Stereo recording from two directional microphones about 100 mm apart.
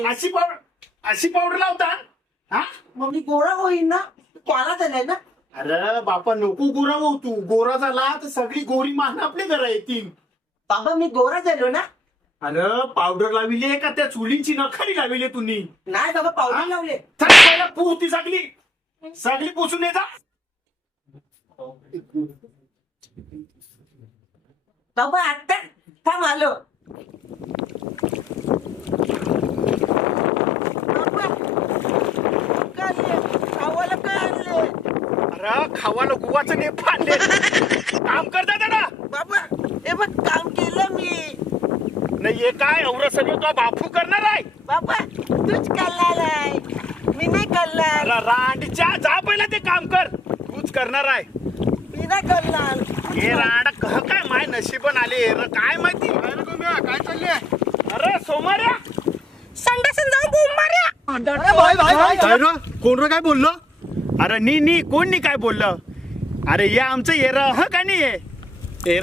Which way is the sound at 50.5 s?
5° right (ahead or behind).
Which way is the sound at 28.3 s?
60° left (ahead or behind).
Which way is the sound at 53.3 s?
Centre (ahead or behind).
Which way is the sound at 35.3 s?
5° right (ahead or behind).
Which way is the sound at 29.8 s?
35° left (ahead or behind).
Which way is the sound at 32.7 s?
5° left (ahead or behind).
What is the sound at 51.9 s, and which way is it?
Speech, 15° left (ahead or behind).